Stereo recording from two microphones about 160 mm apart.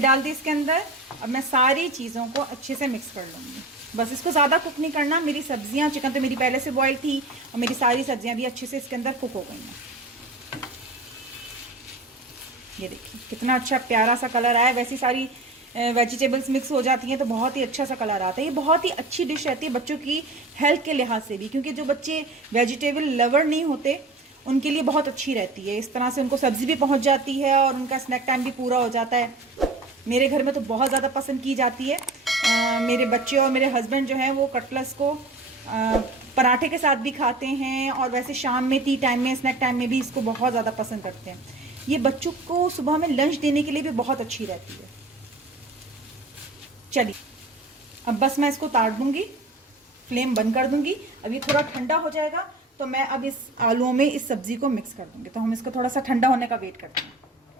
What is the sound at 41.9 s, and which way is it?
A woman's voice, 40° right (ahead or behind).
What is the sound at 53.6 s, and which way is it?
A woman's voice, 60° right (ahead or behind).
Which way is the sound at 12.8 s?
60° right (ahead or behind).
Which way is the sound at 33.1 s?
45° right (ahead or behind).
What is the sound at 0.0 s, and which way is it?
A woman's voice, 50° right (ahead or behind).